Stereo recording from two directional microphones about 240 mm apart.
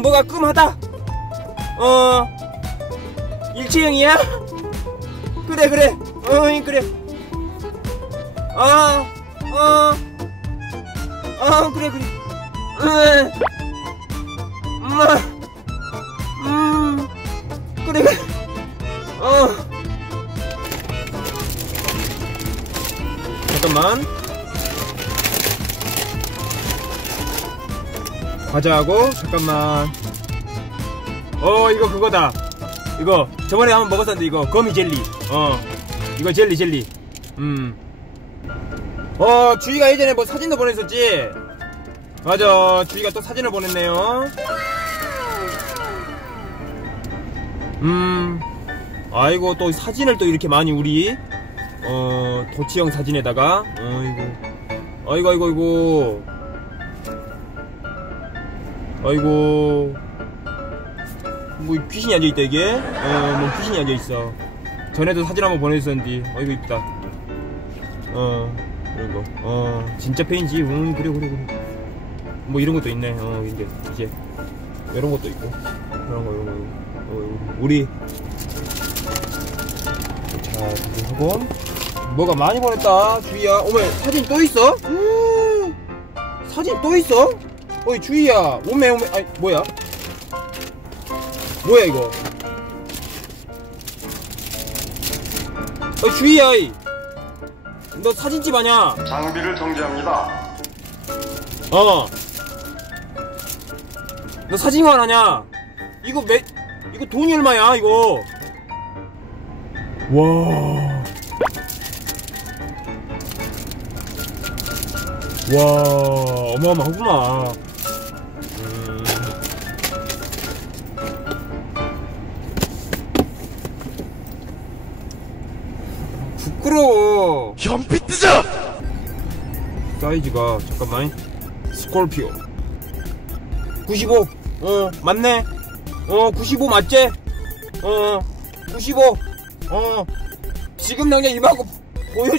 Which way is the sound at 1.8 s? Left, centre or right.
Centre.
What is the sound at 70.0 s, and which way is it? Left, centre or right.
Speech, centre.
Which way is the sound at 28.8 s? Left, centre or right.
Centre.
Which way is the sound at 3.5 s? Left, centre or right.
Centre.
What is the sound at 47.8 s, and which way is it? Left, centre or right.
Speech, centre.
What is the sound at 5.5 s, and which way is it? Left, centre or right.
Speech, centre.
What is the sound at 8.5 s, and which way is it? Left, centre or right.
Speech, centre.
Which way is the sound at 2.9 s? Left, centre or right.
Centre.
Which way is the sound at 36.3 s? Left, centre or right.
Centre.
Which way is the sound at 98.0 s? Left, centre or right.
Right.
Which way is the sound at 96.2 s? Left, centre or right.
Right.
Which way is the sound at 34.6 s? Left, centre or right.
Centre.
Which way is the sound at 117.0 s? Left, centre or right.
Centre.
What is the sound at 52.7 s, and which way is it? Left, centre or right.
Speech, right.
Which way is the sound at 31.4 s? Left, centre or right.
Centre.